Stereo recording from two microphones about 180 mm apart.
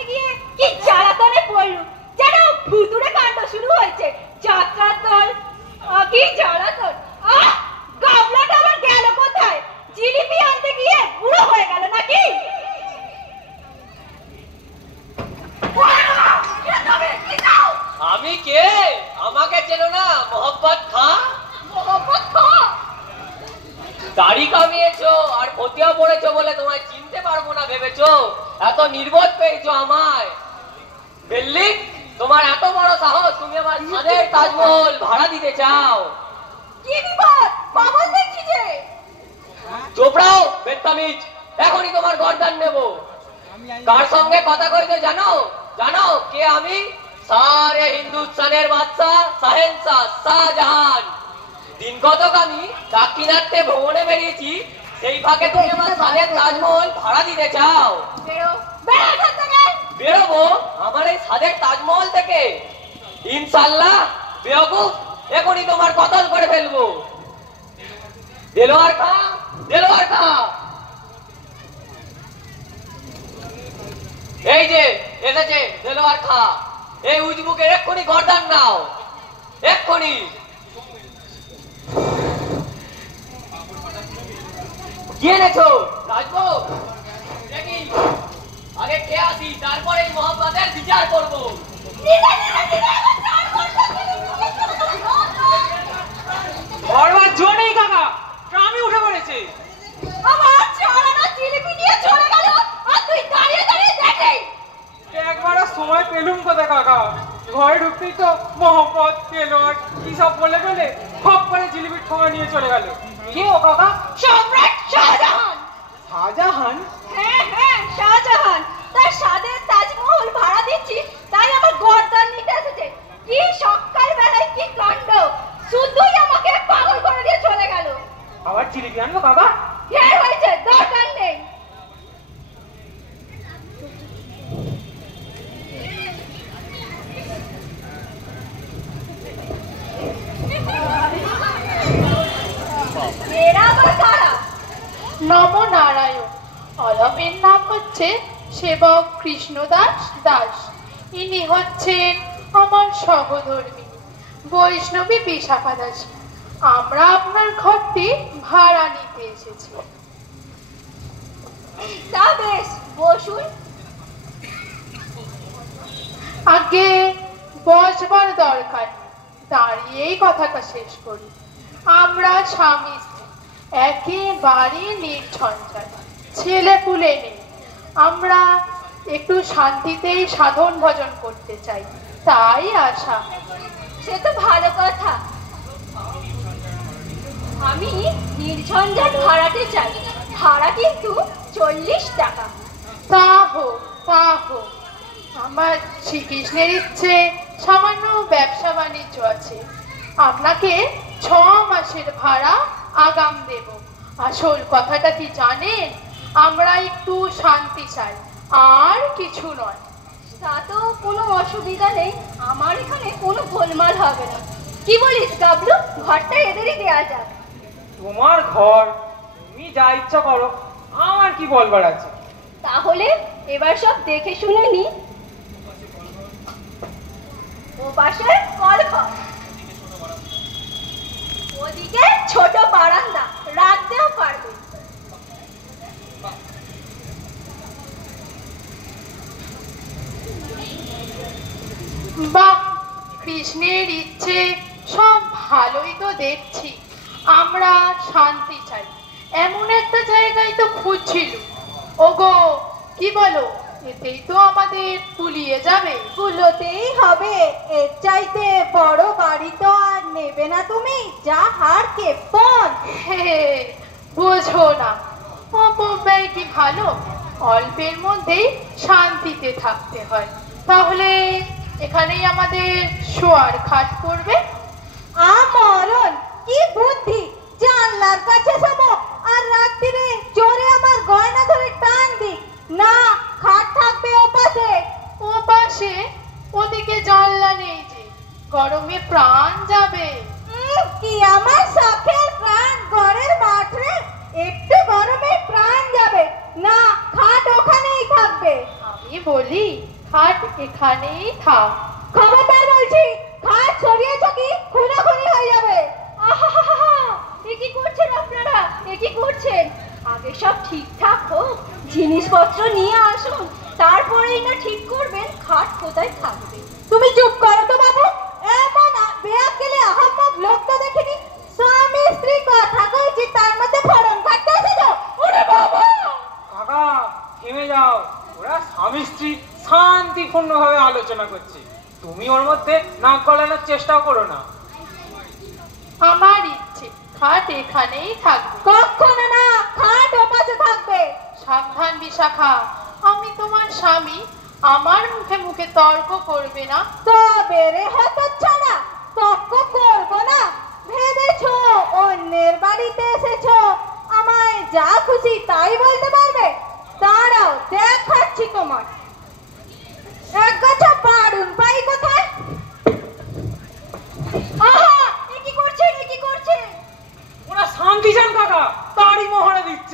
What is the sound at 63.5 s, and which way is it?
A man's voice, 25° right (ahead or behind).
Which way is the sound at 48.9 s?
25° right (ahead or behind).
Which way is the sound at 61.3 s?
25° right (ahead or behind).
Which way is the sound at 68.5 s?
25° right (ahead or behind).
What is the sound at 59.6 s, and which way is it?
Fowl, 25° right (ahead or behind).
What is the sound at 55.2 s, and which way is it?
A man's voice, 20° right (ahead or behind).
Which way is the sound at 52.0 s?
25° right (ahead or behind).